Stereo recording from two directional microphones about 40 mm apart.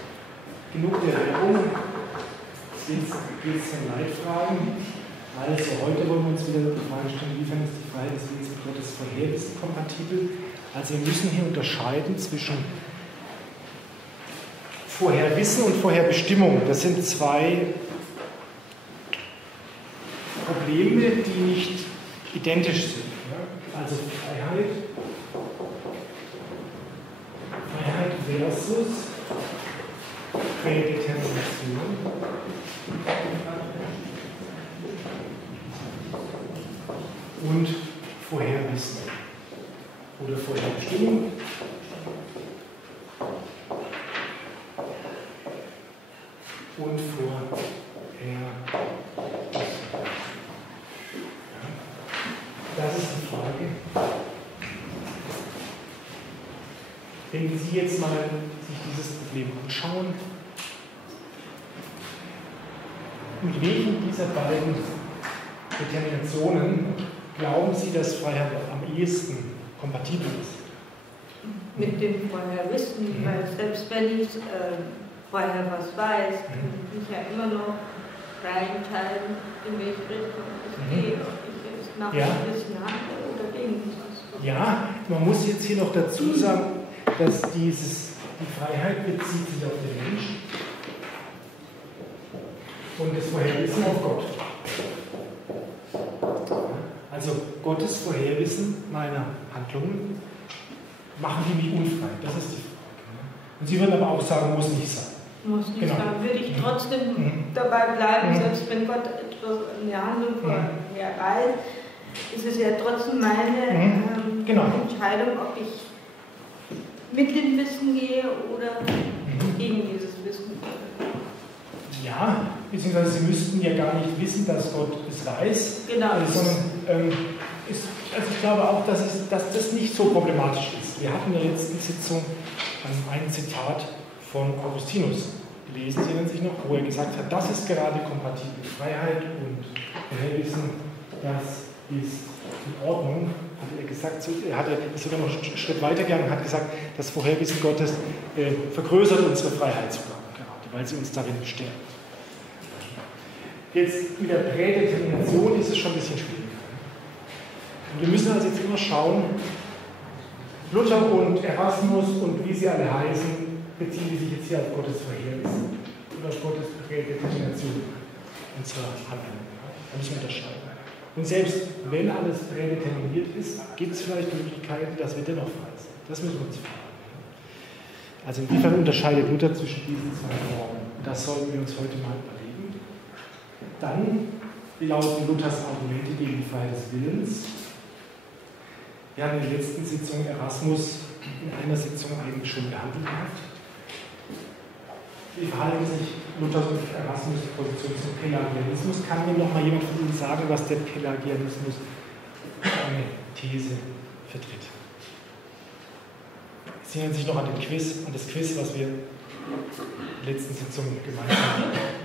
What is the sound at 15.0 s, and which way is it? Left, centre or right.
Speech, centre.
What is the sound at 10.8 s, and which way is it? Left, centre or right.
Speech, right.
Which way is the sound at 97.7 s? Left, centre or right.
Centre.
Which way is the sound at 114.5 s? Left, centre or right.
Left.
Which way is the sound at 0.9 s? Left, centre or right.
Centre.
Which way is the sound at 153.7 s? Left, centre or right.
Centre.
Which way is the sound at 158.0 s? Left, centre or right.
Centre.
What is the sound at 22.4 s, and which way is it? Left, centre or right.
A man's voice, centre.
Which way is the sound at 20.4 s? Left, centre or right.
Centre.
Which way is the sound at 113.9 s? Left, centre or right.
Centre.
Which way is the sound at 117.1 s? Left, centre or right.
Left.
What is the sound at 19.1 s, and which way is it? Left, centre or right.
Finger snapping, centre.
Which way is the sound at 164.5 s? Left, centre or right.
Centre.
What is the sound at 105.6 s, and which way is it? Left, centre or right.
Speech, left.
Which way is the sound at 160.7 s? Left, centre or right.
Centre.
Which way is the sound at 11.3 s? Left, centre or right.
Centre.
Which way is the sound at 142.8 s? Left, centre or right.
Centre.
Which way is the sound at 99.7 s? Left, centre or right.
Centre.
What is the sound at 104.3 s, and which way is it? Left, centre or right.
A man's voice, centre.